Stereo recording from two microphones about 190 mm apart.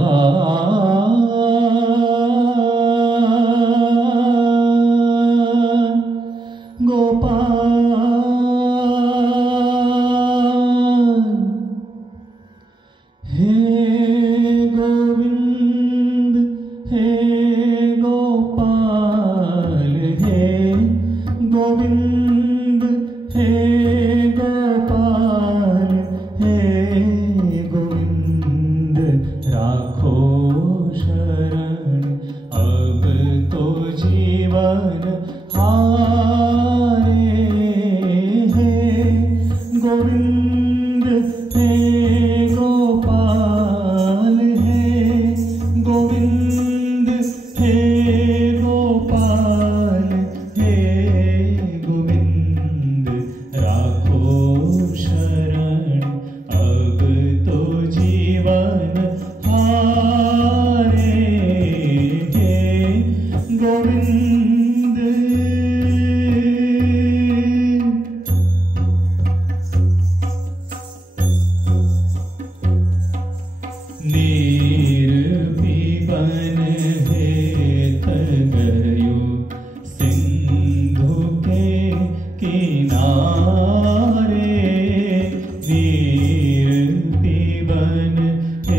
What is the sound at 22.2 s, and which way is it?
Mantra, 25° right (ahead or behind).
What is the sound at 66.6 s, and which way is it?
Music, 45° right (ahead or behind).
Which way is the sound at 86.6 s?
45° right (ahead or behind).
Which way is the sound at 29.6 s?
20° right (ahead or behind).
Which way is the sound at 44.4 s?
30° right (ahead or behind).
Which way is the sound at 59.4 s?
45° right (ahead or behind).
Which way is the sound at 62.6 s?
50° right (ahead or behind).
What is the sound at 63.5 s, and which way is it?
Music, 45° right (ahead or behind).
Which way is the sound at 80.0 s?
40° right (ahead or behind).